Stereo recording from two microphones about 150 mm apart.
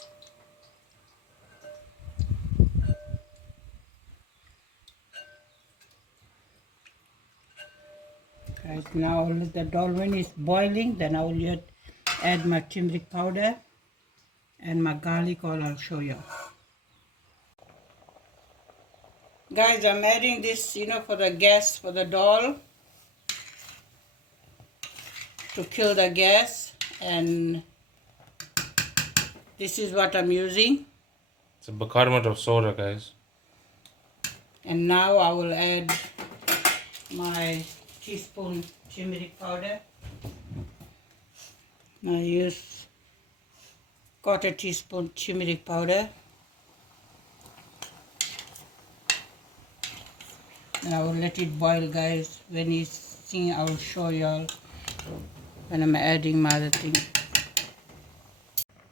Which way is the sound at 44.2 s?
45° left (ahead or behind).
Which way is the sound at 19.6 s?
55° left (ahead or behind).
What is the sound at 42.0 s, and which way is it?
Speech, 80° left.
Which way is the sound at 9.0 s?
55° right (ahead or behind).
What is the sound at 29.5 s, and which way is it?
Speech, 50° left (ahead or behind).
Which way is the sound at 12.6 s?
60° right (ahead or behind).